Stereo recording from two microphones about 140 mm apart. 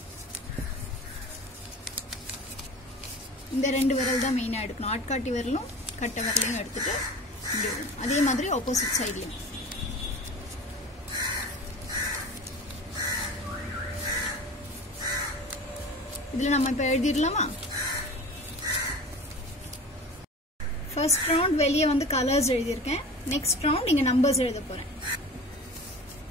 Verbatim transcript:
இந்த ரெண்டு விரல் தான் மெயினா எடுக்கணும். ஆட்காட்டி விரலும் கட்டை விரலையும் எடுத்துட்டு அதே மாதிரி ஆப்போசிட் சைட்லயும் இதுல நம்ம இப்ப எழுதிடலாமா? ஃபர்ஸ்ட் ரவுண்ட் வெளியே வந்து கலர்ஸ் எழுதியிருக்கேன். நெக்ஸ்ட் ரவுண்ட் இங்க நம்பர்ஸ் எழுத போறேன்.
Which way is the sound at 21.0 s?
45° left (ahead or behind).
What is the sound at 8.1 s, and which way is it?
A woman's voice, 55° left (ahead or behind).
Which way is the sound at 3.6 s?
55° left (ahead or behind).